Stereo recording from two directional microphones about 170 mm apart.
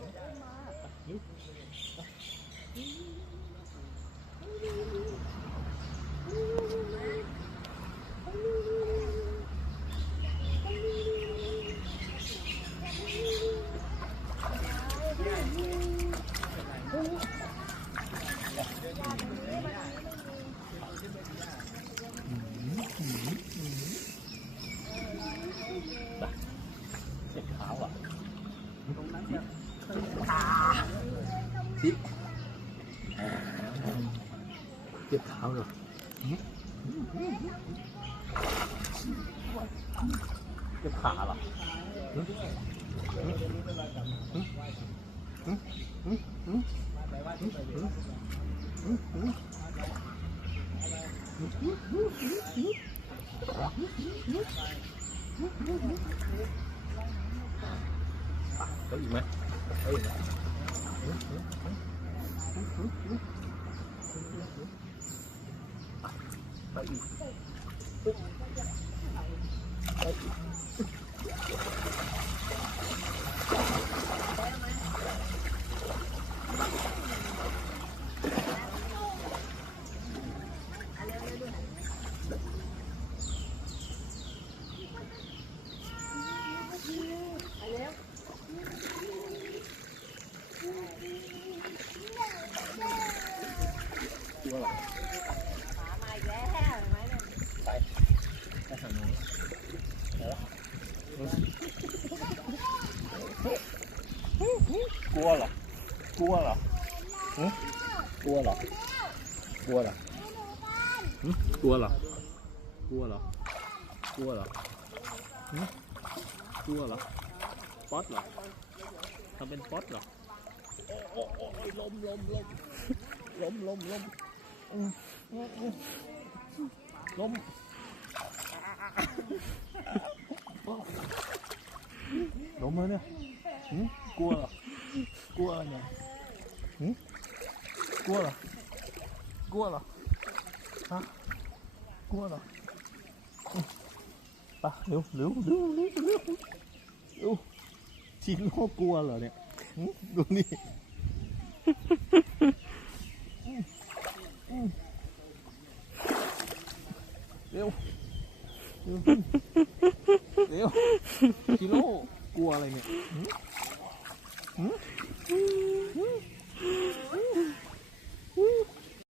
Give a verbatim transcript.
เจ็บขาอ่ะตรงนั้นเนี่ยเจ็บเท้าเหรอเจ็บขาเหรอcó gì mấy? Có gì mấy? Cua là cua là ừ? Cua là cua là ừ? Cua là cua là cua là ừ? Cua là pot làทำเป็นpot làโอ้โอ้ลมลมลมลมลมลมลมลมเลยเนี่ยกลัวกลัวเนี่ยกลัวเหรอกลัวเหรอฮะกลัวเหรอไปเร็วเร็วเร็วเร็วเร็วเร็วชิโน่กลัวเหรอเนี่ยดูนี่เร็วเร็วเร็วชิโน่กลัวอะไรเนี่ย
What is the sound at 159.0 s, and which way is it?
Speech, 5° left (ahead or behind).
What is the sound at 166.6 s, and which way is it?
Speech, 10° left (ahead or behind).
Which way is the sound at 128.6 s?
20° left (ahead or behind).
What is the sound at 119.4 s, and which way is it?
Speech, 15° left (ahead or behind).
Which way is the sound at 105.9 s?
75° right (ahead or behind).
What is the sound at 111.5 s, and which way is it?
Speech, 10° left (ahead or behind).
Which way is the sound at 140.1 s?
70° right (ahead or behind).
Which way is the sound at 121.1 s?
15° left (ahead or behind).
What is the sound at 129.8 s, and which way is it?
Fowl, 20° left (ahead or behind).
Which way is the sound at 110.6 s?
25° left (ahead or behind).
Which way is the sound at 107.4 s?
15° left (ahead or behind).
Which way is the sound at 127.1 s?
65° right (ahead or behind).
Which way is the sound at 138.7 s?
55° right (ahead or behind).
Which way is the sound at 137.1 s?
70° right (ahead or behind).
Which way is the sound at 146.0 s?
10° left (ahead or behind).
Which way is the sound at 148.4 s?
25° left (ahead or behind).